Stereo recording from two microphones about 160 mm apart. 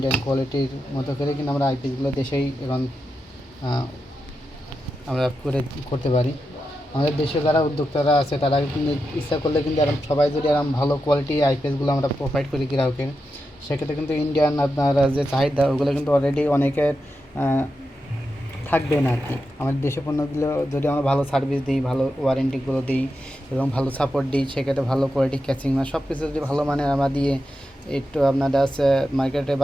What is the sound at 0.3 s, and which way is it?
Speech, 20° left (ahead or behind).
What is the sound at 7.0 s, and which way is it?
Speech, 35° left (ahead or behind).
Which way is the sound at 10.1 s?
20° left (ahead or behind).